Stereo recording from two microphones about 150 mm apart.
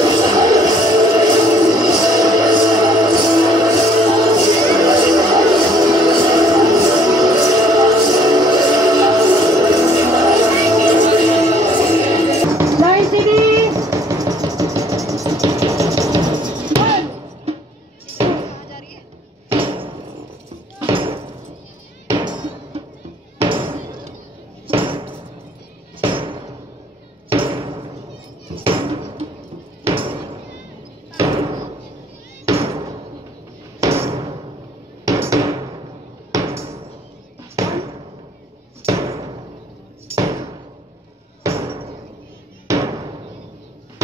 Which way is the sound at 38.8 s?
20° right (ahead or behind).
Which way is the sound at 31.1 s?
20° right (ahead or behind).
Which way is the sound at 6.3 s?
25° right (ahead or behind).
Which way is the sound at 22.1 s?
30° right (ahead or behind).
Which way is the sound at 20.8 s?
35° right (ahead or behind).